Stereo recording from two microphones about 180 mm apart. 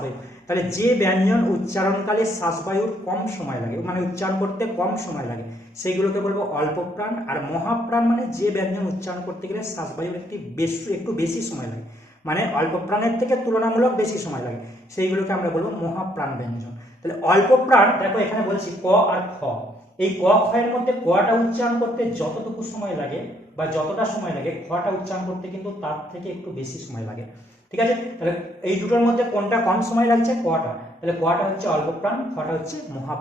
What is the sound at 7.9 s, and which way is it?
Speech, 15° left (ahead or behind).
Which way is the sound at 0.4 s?
15° left (ahead or behind).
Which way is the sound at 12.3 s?
15° left (ahead or behind).